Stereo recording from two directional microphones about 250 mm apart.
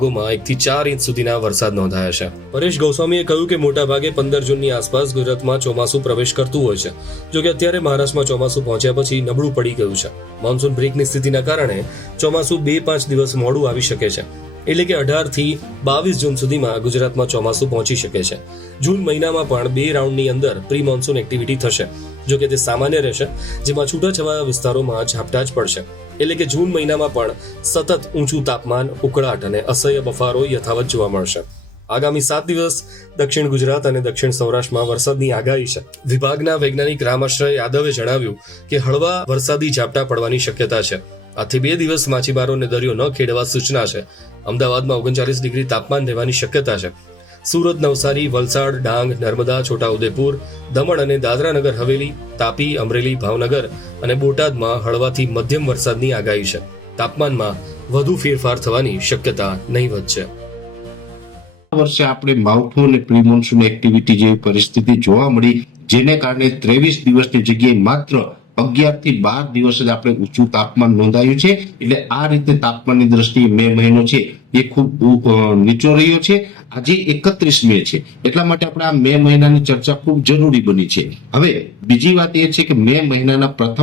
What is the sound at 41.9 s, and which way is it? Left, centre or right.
Speech, centre.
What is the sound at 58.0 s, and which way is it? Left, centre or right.
Speech, centre.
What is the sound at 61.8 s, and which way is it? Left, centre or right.
Speech, right.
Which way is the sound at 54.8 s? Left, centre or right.
Centre.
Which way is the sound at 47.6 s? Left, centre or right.
Centre.